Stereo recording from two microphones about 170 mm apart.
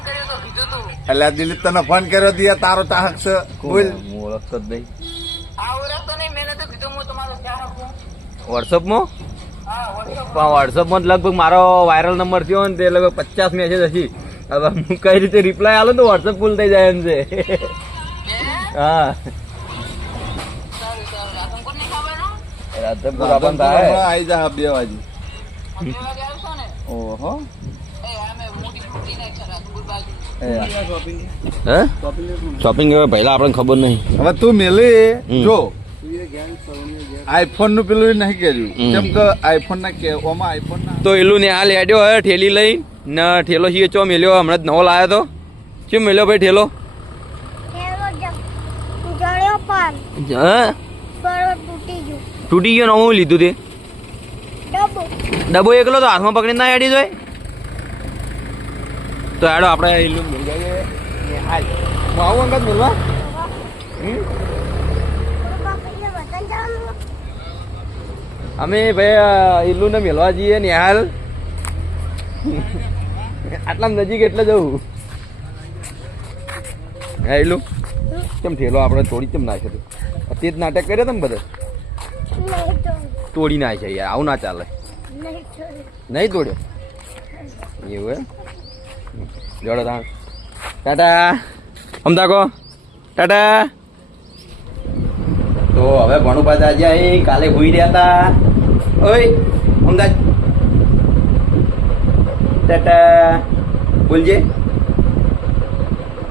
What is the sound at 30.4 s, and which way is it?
Speech, 30° left (ahead or behind).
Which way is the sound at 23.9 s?
25° left (ahead or behind).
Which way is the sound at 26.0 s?
25° left (ahead or behind).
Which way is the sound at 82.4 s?
Centre (ahead or behind).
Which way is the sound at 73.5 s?
10° left (ahead or behind).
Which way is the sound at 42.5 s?
5° right (ahead or behind).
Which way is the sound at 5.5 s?
15° left (ahead or behind).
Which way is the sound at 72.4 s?
10° right (ahead or behind).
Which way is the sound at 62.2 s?
20° left (ahead or behind).